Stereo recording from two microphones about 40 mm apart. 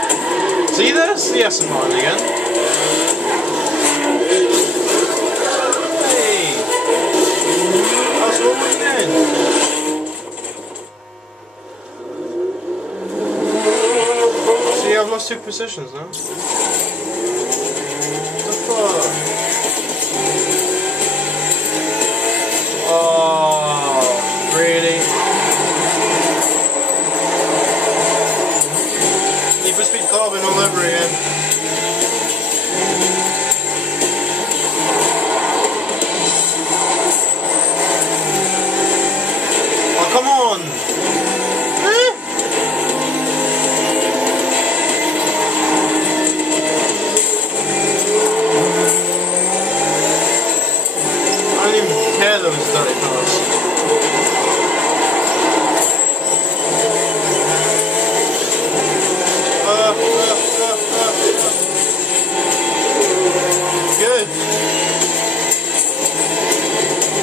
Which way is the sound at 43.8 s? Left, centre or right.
Right.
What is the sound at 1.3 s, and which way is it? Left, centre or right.
Vehicle, right.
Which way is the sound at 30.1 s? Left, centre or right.
Right.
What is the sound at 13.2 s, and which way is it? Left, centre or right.
Vehicle, right.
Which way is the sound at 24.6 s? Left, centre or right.
Right.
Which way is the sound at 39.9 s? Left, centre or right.
Right.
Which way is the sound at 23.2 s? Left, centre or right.
Right.